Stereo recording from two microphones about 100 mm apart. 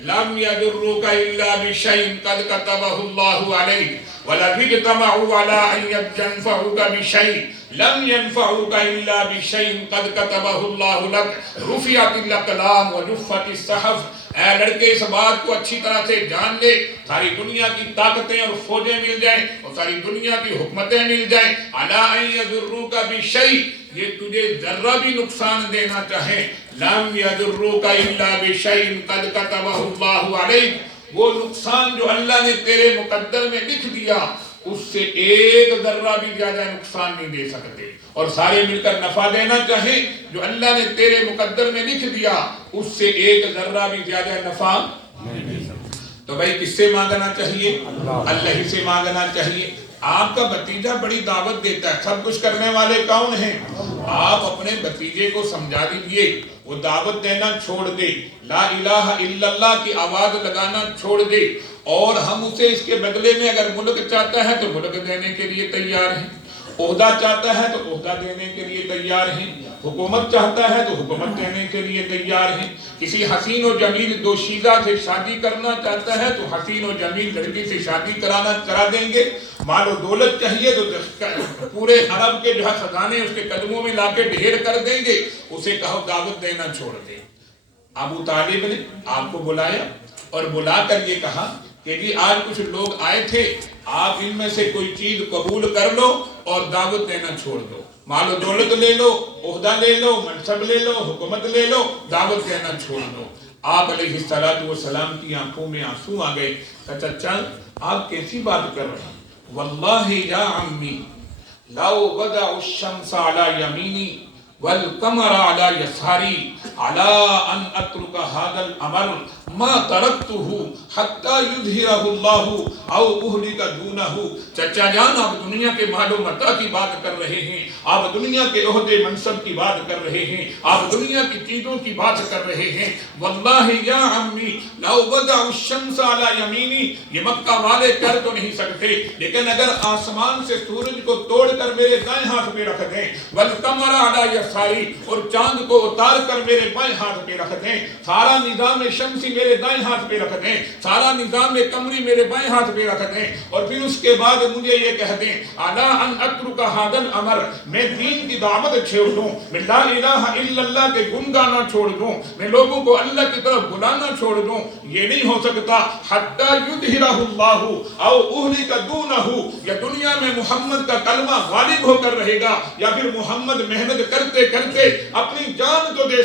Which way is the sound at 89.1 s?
45° left (ahead or behind).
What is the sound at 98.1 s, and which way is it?
A man's voice, 40° left (ahead or behind).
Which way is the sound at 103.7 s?
35° left (ahead or behind).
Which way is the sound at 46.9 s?
50° left (ahead or behind).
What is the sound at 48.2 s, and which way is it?
A man's voice, 35° left (ahead or behind).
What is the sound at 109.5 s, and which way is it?
A man's voice, 30° left (ahead or behind).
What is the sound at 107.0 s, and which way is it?
A man's voice, 30° left (ahead or behind).